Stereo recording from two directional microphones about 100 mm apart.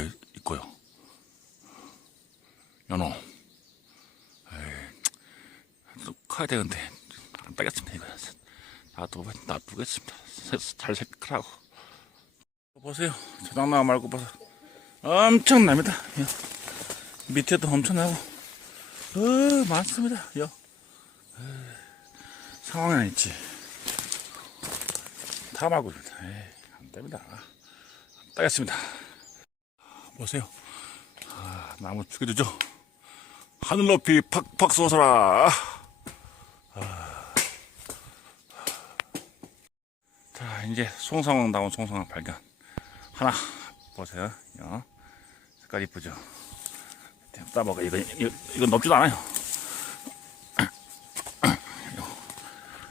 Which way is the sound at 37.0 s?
25° left (ahead or behind).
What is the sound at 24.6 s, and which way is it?
Walk, 15° right (ahead or behind).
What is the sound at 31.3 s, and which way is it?
Speech, 40° left (ahead or behind).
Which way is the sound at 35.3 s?
5° left (ahead or behind).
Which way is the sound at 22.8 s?
15° right (ahead or behind).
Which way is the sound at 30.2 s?
15° left (ahead or behind).